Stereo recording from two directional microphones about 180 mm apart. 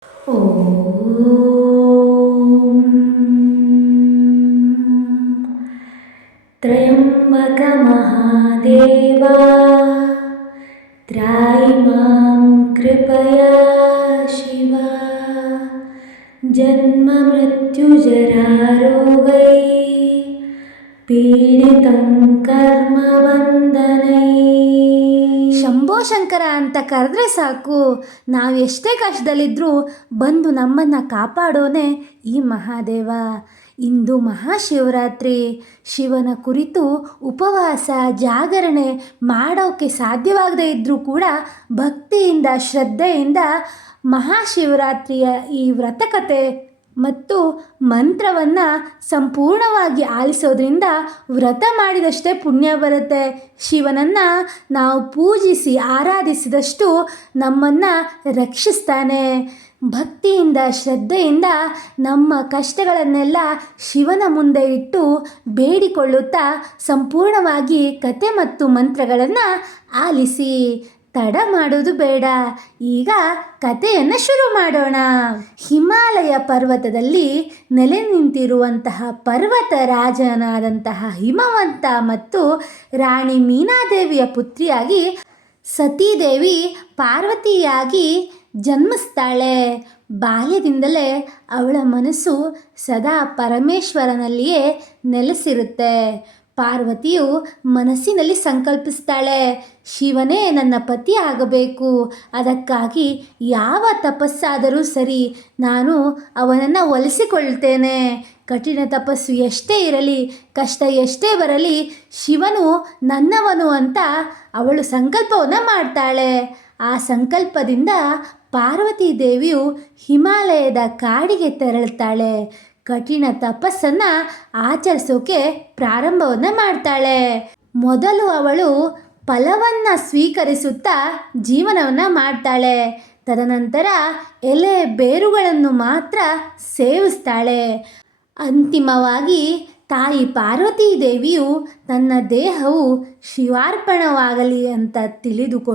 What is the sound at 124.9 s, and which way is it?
A woman's voice, 20° right (ahead or behind).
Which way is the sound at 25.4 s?
15° right (ahead or behind).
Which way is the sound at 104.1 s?
20° right (ahead or behind).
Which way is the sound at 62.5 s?
20° right (ahead or behind).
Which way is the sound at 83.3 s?
15° right (ahead or behind).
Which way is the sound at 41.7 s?
15° right (ahead or behind).